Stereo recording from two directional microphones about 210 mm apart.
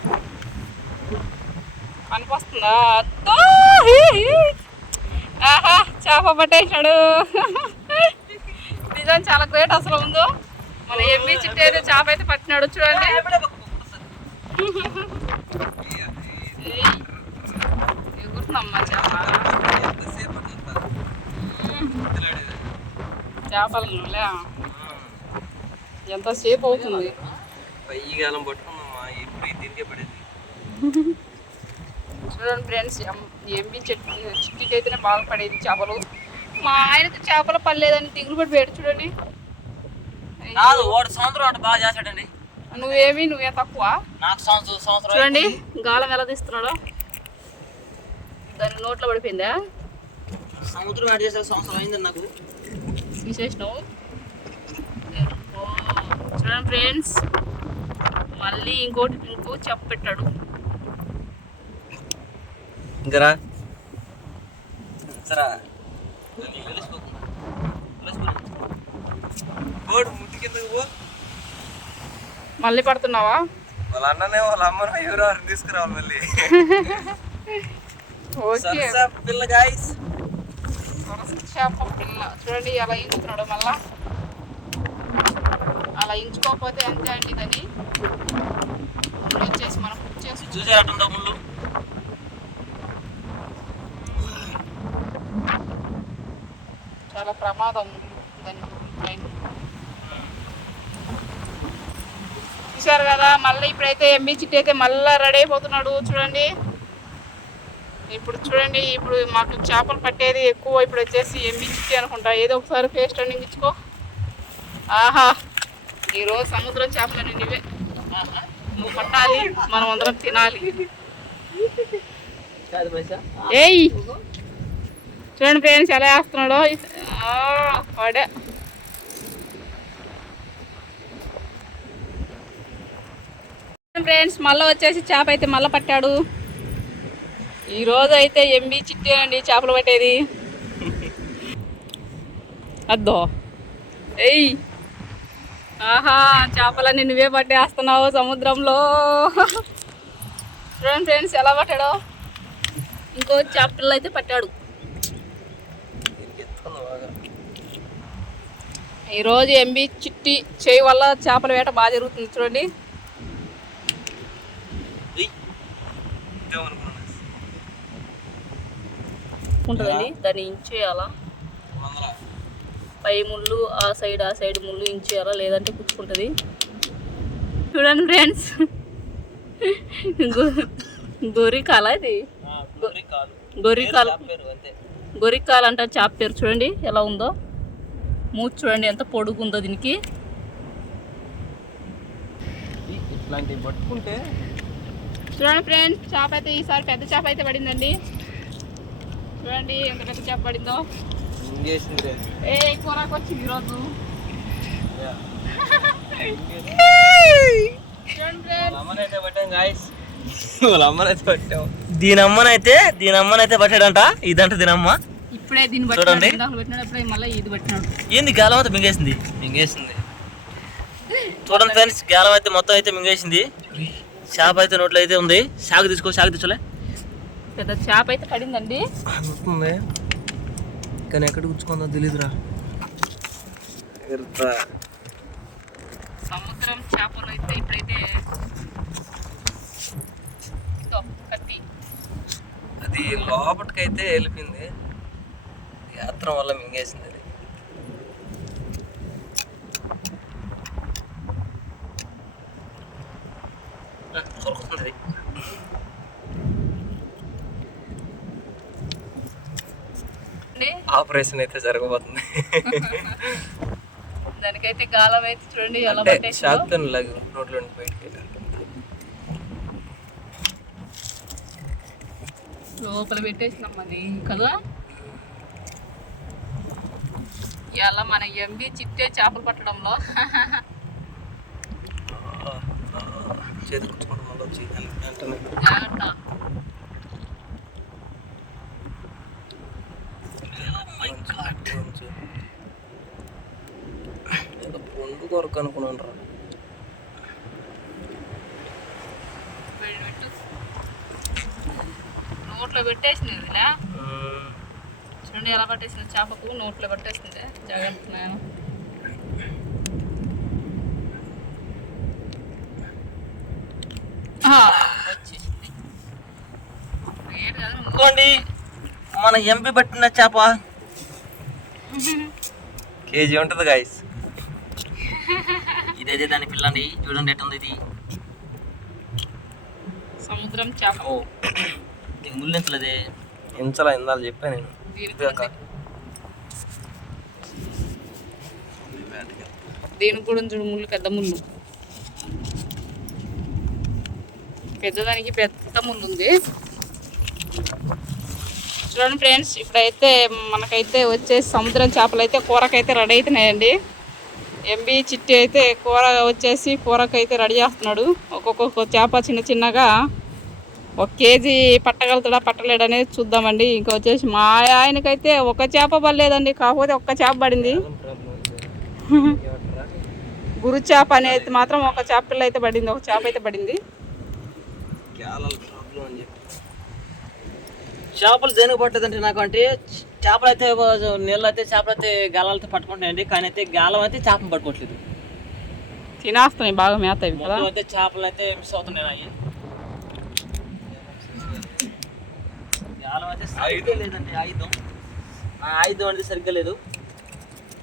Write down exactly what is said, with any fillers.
పనికొస్తుందా? ఆహా చేప పట్టేసినాడు. నిజం చాలా గ్రేట్ అసలు ఉందో. మన ఎమ్మి చిట్టేరు చేప అయితే పట్టినాడు చూడండి. ఎగురుతుందమ్మా చేప. చేపలు ఎంతసేపు అవుతుంది. చూడండి ఫ్రెండ్స్, ఎంబీ చెట్టు చిట్టికి అయితేనే బాగా పడేది చేపలు. మా ఆయనకు చేపలు పడలేదని దిగులు పడి పెట్టి చూడండి. నువ్వేమి నువ్వే తక్కువ. చూడండి గాలం ఎలా తీస్తున్నాడు. దాని నోట్లో పడిపోయిందా? సముద్రం యాడ్ చేసే సంవత్సరం అయింది నాకు. తీసేసినావు. చూడండి ఫ్రెండ్స్, మళ్ళీ ఇంకోటి ఇంకో చెప్ప పెట్టాడు. ఇంకా సరా మళ్ళీ పడుతున్నావా? వాళ్ళ అన్ననే వాళ్ళ అమ్మను ఎవరో తీసుకురావాలి మళ్ళీ. పిల్ల గాయ్స్, చేప పిల్ల చూడండి అలా ఇంచుతున్నాడు. మళ్ళా అలా ఇంచుకోకపోతే అంతే అండి. దాన్ని వచ్చేసి మనం కుక్ చేసి చూసేటట్టుందా ముళ్ళు. చాలా ప్రమాదం దాన్ని. చూసారు కదా, మళ్ళీ ఇప్పుడైతే ఎంబీ చిట్టి అయితే మళ్ళీ రెడీ అయిపోతున్నాడు చూడండి. ఇప్పుడు చూడండి, ఇప్పుడు మాకు చేపలు పట్టేది ఎక్కువ. ఇప్పుడు వచ్చేసి ఎంబీ చిట్టి అనుకుంటా. ఏదో ఒకసారి ఫేస్ టర్నింగ్ ఇచ్చుకో. ఆహా, ఈరోజు సముద్రం చేపలు నీవే. నువ్వు పట్టాలి, మనం అందరం తినాలి. ఏయ్ చూడండి ఫ్రెండ్స్ ఎలా వేస్తున్నాడో. పడే ఫ్రెండ్స్, మళ్ళీ వచ్చేసి చేప అయితే మళ్ళీ పట్టాడు. ఈరోజు అయితే ఎంబీ చిట్టేనండి చేపలు పట్టేది. అద్దో ఏయ్, ఆహా చేపలన్నీ నువ్వే పట్టేస్తున్నావు సముద్రంలో. చూడండి ఫ్రెండ్స్ ఎలా పట్టాడో. ఇంకో చేప పిల్ల అయితే పట్టాడు. ఈరోజు ఎంబీ చిట్టి చేయి వల్ల చేపల వేట బాగా జరుగుతుంది చూడండి. ఉంటుందండి, దాన్ని ఇంచేయాలా. పై ముళ్ళు ఆ సైడ్ ఆ సైడ్ ముళ్ళు ఇంచేయాలా, లేదంటే కుచ్చుకుంటుంది. చూడండి ఫ్రెండ్స్, గొర్రెకాల ఇది. గొర్రెకాలు గొర్రెకాలు అంటారు చేప పేరు. చూడండి ఎలా ఉందో. మూతి చూడండి ఎంత పొడుగు ఉందో దీనికి. పట్టుకుంటే చూడండి ఫ్రెండ్స్, చేప అయితే ఈసారి పెద్ద చేప అయితే పడిందండి. చూడండి ఎంత పెద్ద చేప పడిందో. ఏ కూరకు వచ్చింది ఈరోజు. చూడండి ఫ్రెండ్స్, అమ్మనైతే పట్టావు. దీని అమ్మనైతే దీని అమ్మనైతే పట్టాడంట. ఇదంట దీనమ్మ. ఇప్పుడే దీని చూడండి. ఏంది గాలం అయితే మింగేసింది మింగేసింది చూడండి ఫ్రెండ్స్. గాలం అయితే మొత్తం అయితే మింగేసింది. చేప అయితే నోట్లో అయితే ఉంది. షాకు తీసుకో షాకు తీసుకోలే. పెద్ద చేప అయితే పడిందండి. వస్తుంది కానీ ఎక్కడ కూర్చుకుందో తెలీదురా. సముద్రం చేపలు అయితే ఇప్పుడైతే అది లోపటికైతే వెళ్ళిపోయింది. యాత్ర వల్ల మింగేసింది అది. చూరుకుంటుంది. ఆపరేషన్ అయితే జరగబోతుంది. దానికైతే గాలం అయితే చూడండి ఎలా పట్టేసి షాక్ లాగా నోట్లో బయటికి వెళ్ళాలి. లోపల పెట్టేసినాం అది కదా. ఇలా మన ఎంబీ చిట్టే చేపలు పట్టడంలో పొండు కొరకు అనుకున్నాను రా. నోట్లో పెట్టేసింది చూడండి ఎలా పట్టేసింది. చేపకు నోట్లో పట్టేసింది. జాగ్రత్త నేను మన ఎంపీ పట్టిన చేప కేజీ ఉంటుంది గాయస్. ఇదైతే దాని పిల్లండి. చూడండి ఎట్టుంది ఇది సముద్రం చేప. ముళ్ళెంతలేదే ఎంచలా ఇందాలు చెప్పా నేను. దీనికి కూడా చూడు ముళ్ళు పెద్ద ముళ్ళు. పెద్దదానికి పెద్ద ముళ్ళు ఉంది చూడండి ఫ్రెండ్స్. ఇప్పుడైతే మనకైతే వచ్చే సముద్రం చేపలు అయితే కూరకైతే రెడీ అవుతున్నాయండి. ఎంబీ చిట్టి అయితే కూర వచ్చేసి కూరకైతే రెడీ చేస్తున్నాడు. ఒక్కొక్క చేప చిన్న చిన్నగా ఒక కేజీ పట్టగలుగుతాడా పట్టలేడనేది చూద్దామండి. ఇంకా వచ్చేసి మా ఆయనకైతే ఒక చేప పడలేదండి. కాకపోతే ఒక్క చేప పడింది. గురు చేప అనేది మాత్రం ఒక చేప పిల్ల అయితే పడింది. ఒక చేప అయితే పడింది. చేపలు దేనికి పట్టదంటే నాకు అంటే చేపలు అయితే నీళ్ళు అయితే చేపలు అయితే గాలాలతో పట్టుకుంటున్నాయండి. కానీ అయితే గాలం అయితే చేపను పట్టుకోవట్లేదు. తినేస్తున్నాయి బాగా మేత అయితే చేపలు అయితే మిస్ అవుతున్నాయి. గాలం అయితే సరిగ్గా లేదండి. ఆయుధం నా ఆయుధం అనేది సరిగ్గా లేదు.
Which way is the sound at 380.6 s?
30° right (ahead or behind).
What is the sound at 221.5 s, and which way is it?
Speech, 5° right (ahead or behind).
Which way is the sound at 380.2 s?
10° right (ahead or behind).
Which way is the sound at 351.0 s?
Centre (ahead or behind).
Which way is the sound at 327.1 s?
10° right (ahead or behind).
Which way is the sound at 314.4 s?
40° right (ahead or behind).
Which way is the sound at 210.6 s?
30° right (ahead or behind).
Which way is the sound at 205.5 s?
40° right (ahead or behind).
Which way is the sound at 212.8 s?
25° left (ahead or behind).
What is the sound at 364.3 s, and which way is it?
Speech, centre (ahead or behind).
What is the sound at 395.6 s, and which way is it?
Speech, 15° right (ahead or behind).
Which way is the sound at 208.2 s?
40° right (ahead or behind).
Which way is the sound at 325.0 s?
45° right (ahead or behind).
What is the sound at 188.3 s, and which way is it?
Speech, 5° left (ahead or behind).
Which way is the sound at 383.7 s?
30° right (ahead or behind).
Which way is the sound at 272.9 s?
50° right (ahead or behind).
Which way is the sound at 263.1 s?
10° right (ahead or behind).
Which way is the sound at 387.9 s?
30° right (ahead or behind).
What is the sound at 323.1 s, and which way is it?
Speech, 10° right (ahead or behind).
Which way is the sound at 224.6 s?
5° right (ahead or behind).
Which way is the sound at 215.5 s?
15° right (ahead or behind).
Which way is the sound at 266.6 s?
10° right (ahead or behind).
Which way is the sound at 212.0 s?
5° left (ahead or behind).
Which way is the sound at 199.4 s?
15° left (ahead or behind).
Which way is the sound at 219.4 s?
40° right (ahead or behind).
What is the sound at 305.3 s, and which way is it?
Speech, 40° right (ahead or behind).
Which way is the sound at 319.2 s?
10° left (ahead or behind).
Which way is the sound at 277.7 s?
50° right (ahead or behind).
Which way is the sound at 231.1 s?
55° right (ahead or behind).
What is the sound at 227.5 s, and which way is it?
Speech, 10° left (ahead or behind).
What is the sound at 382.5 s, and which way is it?
Speech, 10° right (ahead or behind).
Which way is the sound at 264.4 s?
40° right (ahead or behind).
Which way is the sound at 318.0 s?
40° right (ahead or behind).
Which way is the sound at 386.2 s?
5° right (ahead or behind).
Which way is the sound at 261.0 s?
10° right (ahead or behind).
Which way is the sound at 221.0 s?
20° right (ahead or behind).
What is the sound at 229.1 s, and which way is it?
Speech, 55° right (ahead or behind).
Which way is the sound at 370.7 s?
Centre (ahead or behind).